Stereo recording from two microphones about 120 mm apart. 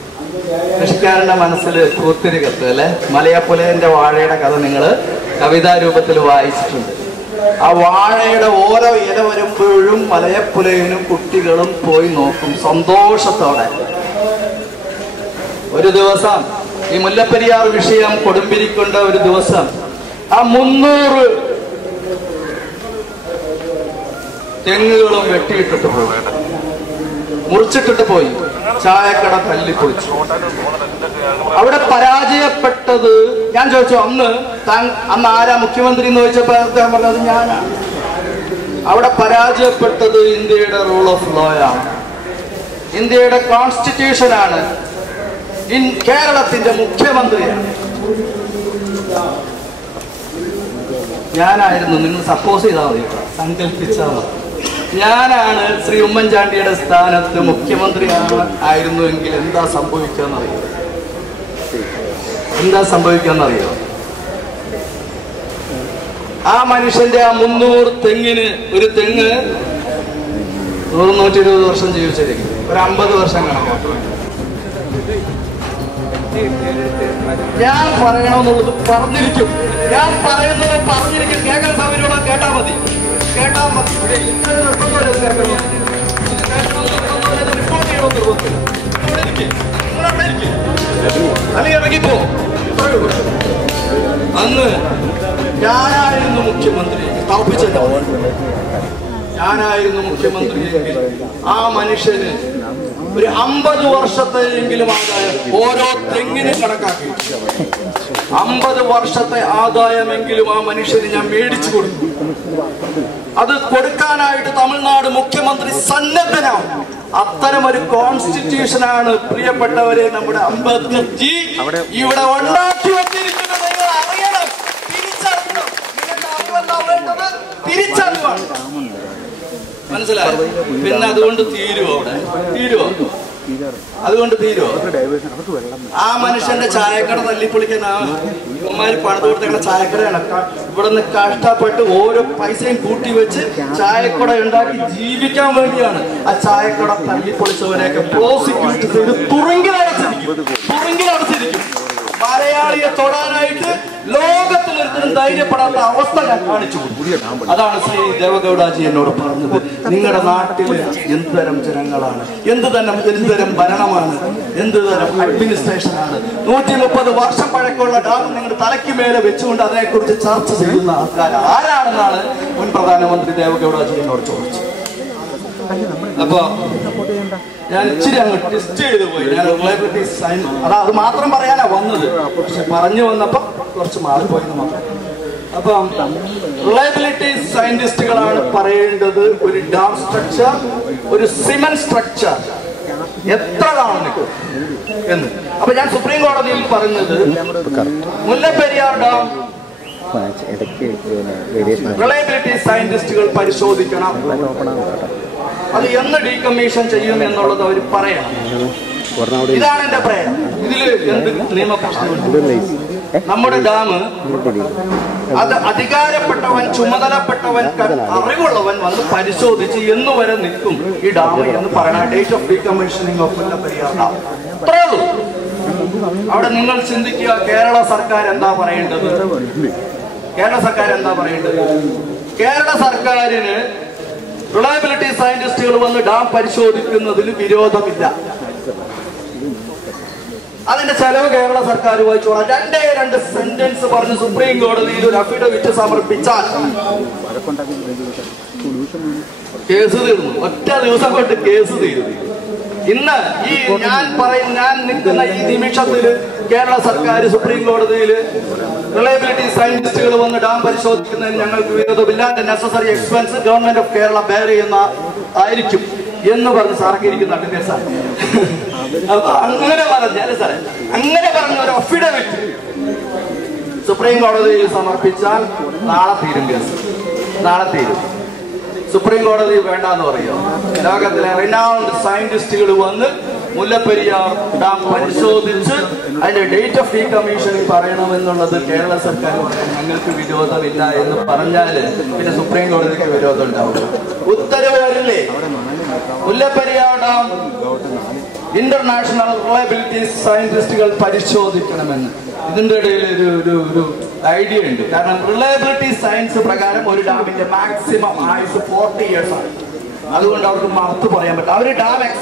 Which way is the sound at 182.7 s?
Centre (ahead or behind).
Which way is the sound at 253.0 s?
Centre (ahead or behind).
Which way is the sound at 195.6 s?
Centre (ahead or behind).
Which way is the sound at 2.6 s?
Centre (ahead or behind).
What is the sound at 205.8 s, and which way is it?
Speech, centre (ahead or behind).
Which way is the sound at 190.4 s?
5° left (ahead or behind).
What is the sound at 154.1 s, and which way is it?
A man's voice, centre (ahead or behind).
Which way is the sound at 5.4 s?
Centre (ahead or behind).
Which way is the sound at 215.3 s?
Centre (ahead or behind).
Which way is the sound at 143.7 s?
Centre (ahead or behind).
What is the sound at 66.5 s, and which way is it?
A man's voice, centre (ahead or behind).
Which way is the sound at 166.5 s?
Centre (ahead or behind).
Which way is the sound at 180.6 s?
Centre (ahead or behind).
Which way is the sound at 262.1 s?
Centre (ahead or behind).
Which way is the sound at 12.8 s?
Centre (ahead or behind).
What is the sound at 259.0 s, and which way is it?
A man's voice, centre (ahead or behind).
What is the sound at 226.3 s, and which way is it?
A man's voice, centre (ahead or behind).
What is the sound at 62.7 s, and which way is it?
A man's voice, 5° right (ahead or behind).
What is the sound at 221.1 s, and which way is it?
Speech, centre (ahead or behind).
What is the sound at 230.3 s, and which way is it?
A man's voice, 5° right (ahead or behind).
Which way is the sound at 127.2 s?
Centre (ahead or behind).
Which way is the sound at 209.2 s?
10° left (ahead or behind).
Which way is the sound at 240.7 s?
Centre (ahead or behind).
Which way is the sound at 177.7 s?
Centre (ahead or behind).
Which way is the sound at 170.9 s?
Centre (ahead or behind).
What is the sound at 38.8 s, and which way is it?
A man's voice, 5° right (ahead or behind).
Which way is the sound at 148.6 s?
35° right (ahead or behind).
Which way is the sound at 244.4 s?
Centre (ahead or behind).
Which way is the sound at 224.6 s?
Centre (ahead or behind).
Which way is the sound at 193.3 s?
Centre (ahead or behind).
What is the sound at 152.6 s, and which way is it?
A man's voice, centre (ahead or behind).